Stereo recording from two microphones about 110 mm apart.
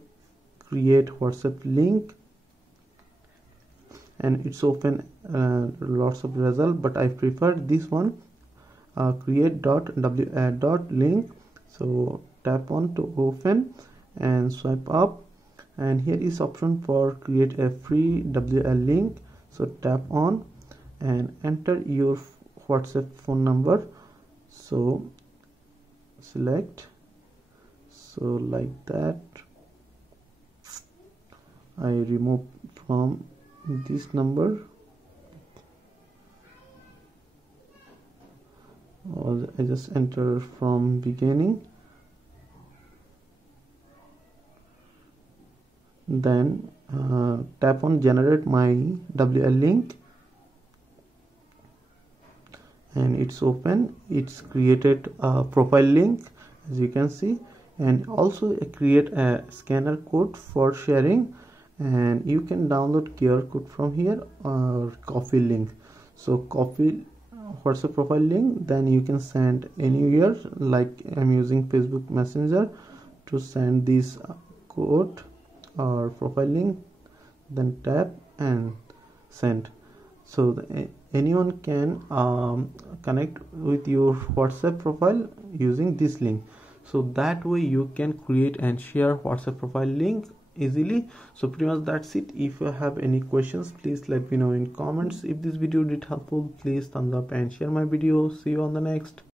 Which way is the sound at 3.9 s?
25° right (ahead or behind).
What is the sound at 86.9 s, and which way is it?
Speech, 5° right (ahead or behind).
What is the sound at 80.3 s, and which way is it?
Speech, 30° right (ahead or behind).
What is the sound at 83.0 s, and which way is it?
Speech, 25° right (ahead or behind).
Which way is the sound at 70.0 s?
40° right (ahead or behind).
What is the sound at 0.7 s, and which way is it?
Speech, 30° right (ahead or behind).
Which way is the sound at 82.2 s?
10° right (ahead or behind).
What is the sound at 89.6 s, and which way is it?
Speech, centre (ahead or behind).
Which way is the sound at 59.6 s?
25° right (ahead or behind).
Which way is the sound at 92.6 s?
15° right (ahead or behind).